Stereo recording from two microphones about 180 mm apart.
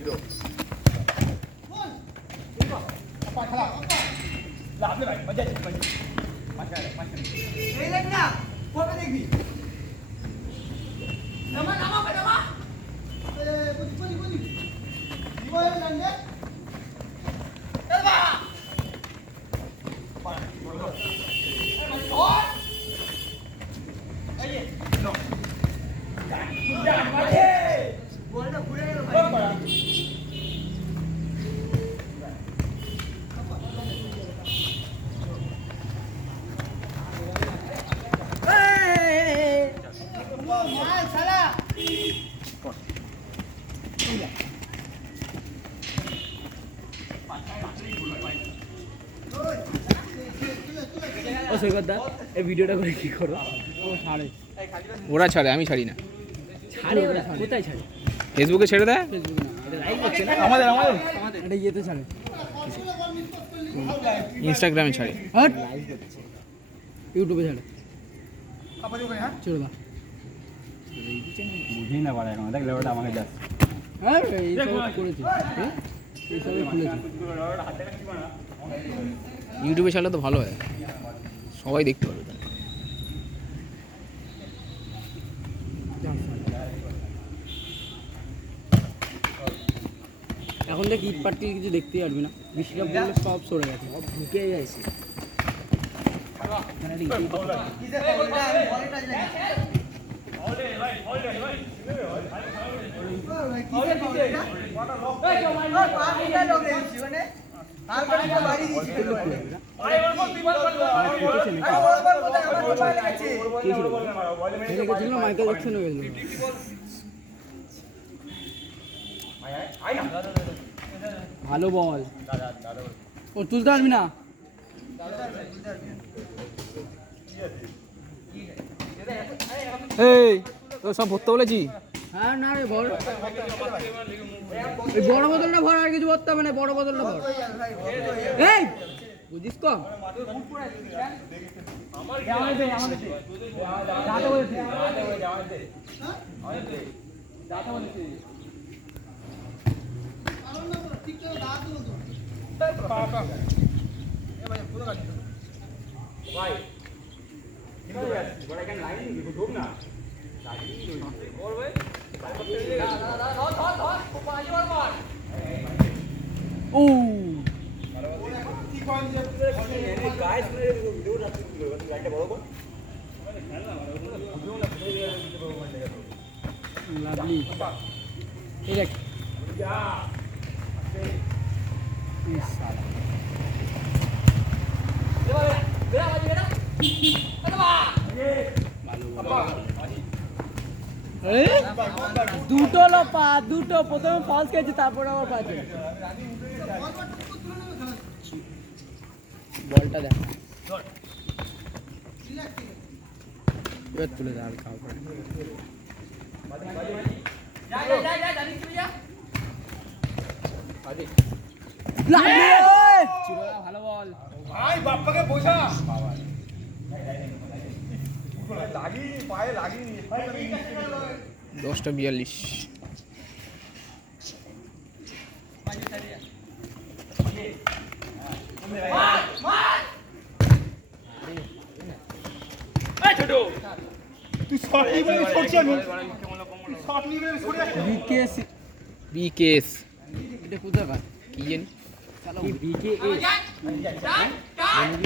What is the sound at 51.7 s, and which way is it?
Speech, 50° right (ahead or behind).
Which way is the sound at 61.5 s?
60° right (ahead or behind).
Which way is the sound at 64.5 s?
5° left (ahead or behind).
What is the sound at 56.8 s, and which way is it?
Speech, 50° right (ahead or behind).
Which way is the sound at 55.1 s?
Centre (ahead or behind).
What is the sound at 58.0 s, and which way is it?
Music, 25° left (ahead or behind).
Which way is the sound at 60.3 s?
5° right (ahead or behind).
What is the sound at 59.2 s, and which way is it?
Speech, 15° left (ahead or behind).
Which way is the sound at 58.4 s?
Centre (ahead or behind).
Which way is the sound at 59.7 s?
45° right (ahead or behind).